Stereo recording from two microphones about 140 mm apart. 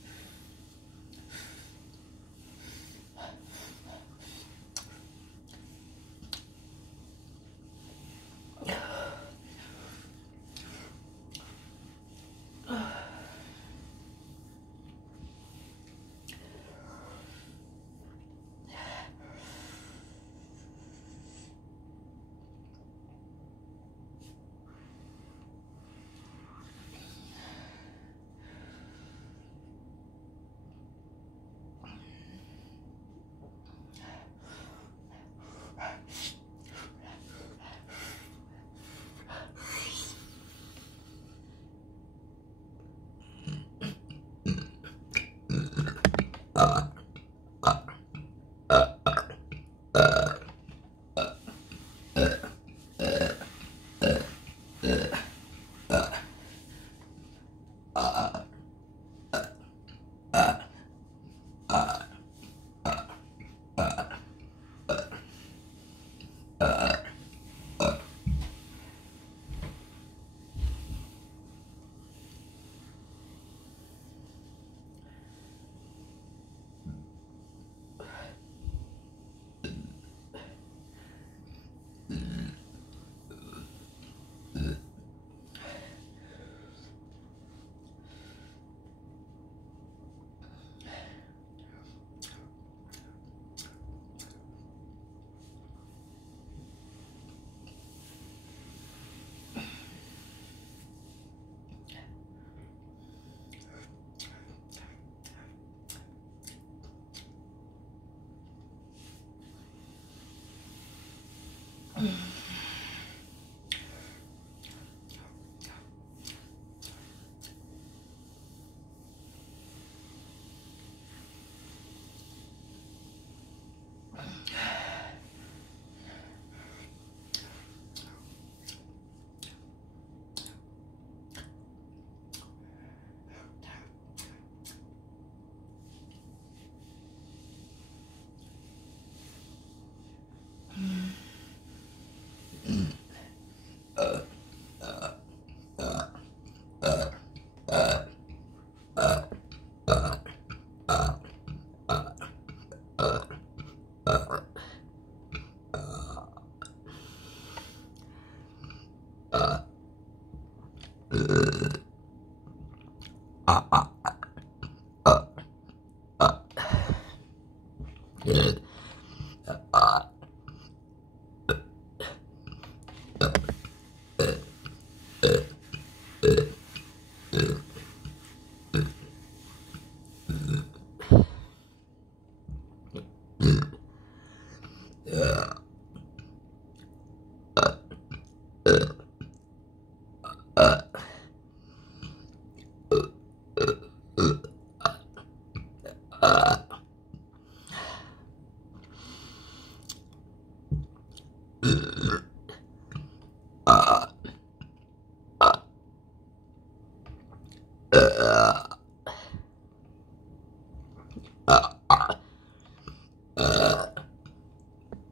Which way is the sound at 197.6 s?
30° left (ahead or behind).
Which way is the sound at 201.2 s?
30° left (ahead or behind).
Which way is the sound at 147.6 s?
35° left (ahead or behind).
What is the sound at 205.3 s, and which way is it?
Burping, 30° left (ahead or behind).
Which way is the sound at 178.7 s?
35° left (ahead or behind).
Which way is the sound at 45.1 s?
25° left (ahead or behind).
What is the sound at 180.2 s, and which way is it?
Burping, 40° left (ahead or behind).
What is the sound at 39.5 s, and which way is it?
Music, 30° left (ahead or behind).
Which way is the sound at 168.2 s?
30° left (ahead or behind).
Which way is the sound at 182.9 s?
25° left (ahead or behind).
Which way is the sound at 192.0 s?
35° left (ahead or behind).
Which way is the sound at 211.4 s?
35° left (ahead or behind).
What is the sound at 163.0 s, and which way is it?
Burping, 20° left (ahead or behind).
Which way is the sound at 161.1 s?
25° left (ahead or behind).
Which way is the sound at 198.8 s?
35° left (ahead or behind).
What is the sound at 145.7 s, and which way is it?
Burping, 35° left (ahead or behind).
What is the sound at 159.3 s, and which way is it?
Burping, 30° left (ahead or behind).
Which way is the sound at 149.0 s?
30° left (ahead or behind).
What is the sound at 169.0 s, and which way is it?
Burping, 50° left (ahead or behind).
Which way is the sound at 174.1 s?
40° left (ahead or behind).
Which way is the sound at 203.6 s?
20° left (ahead or behind).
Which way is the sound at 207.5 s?
25° left (ahead or behind).